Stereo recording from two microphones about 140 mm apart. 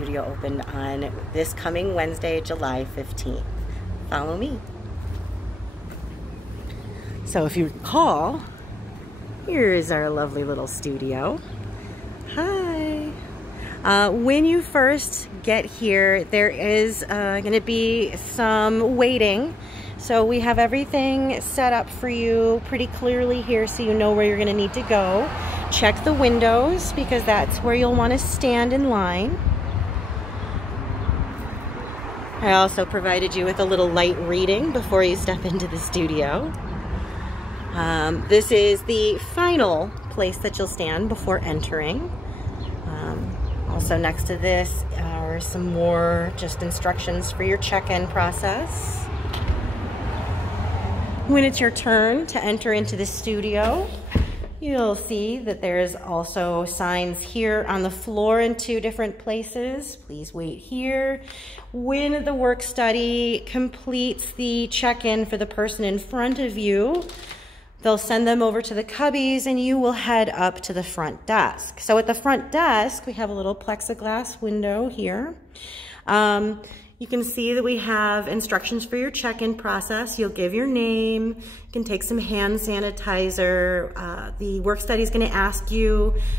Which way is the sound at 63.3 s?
5° left (ahead or behind).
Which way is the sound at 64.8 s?
10° left (ahead or behind).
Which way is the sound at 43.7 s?
10° left (ahead or behind).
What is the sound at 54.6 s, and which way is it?
A woman's voice, 5° left (ahead or behind).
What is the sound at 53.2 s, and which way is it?
Speech, 10° right (ahead or behind).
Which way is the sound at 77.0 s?
25° right (ahead or behind).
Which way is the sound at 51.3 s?
10° left (ahead or behind).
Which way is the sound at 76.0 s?
Centre (ahead or behind).